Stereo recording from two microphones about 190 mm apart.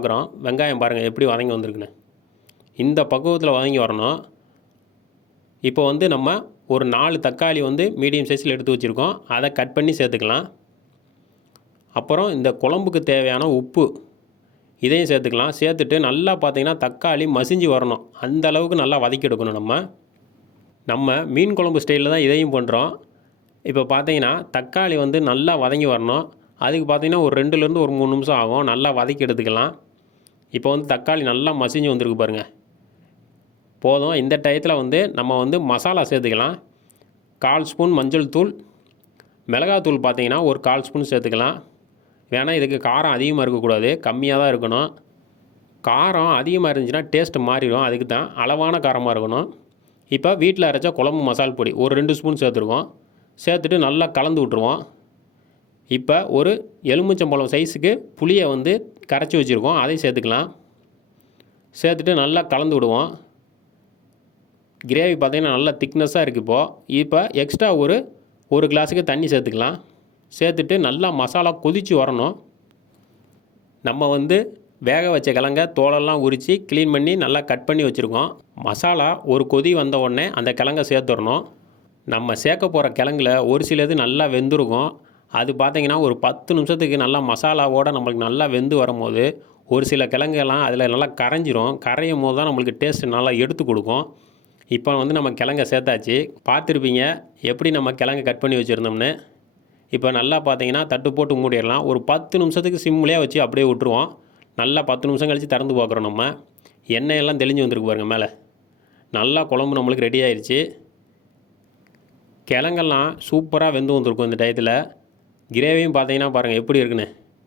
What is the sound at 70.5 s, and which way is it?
Speech, 40° left (ahead or behind).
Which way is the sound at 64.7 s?
45° left (ahead or behind).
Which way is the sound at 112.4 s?
50° left (ahead or behind).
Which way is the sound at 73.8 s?
50° left (ahead or behind).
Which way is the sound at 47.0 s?
45° left (ahead or behind).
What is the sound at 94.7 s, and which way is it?
Speech, 45° left (ahead or behind).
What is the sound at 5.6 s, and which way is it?
Speech, 40° left (ahead or behind).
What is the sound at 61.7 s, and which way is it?
Speech, 45° left (ahead or behind).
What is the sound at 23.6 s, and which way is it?
Speech, 45° left (ahead or behind).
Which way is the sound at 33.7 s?
45° left (ahead or behind).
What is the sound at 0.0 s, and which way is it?
Speech, 45° left (ahead or behind).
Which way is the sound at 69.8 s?
35° left (ahead or behind).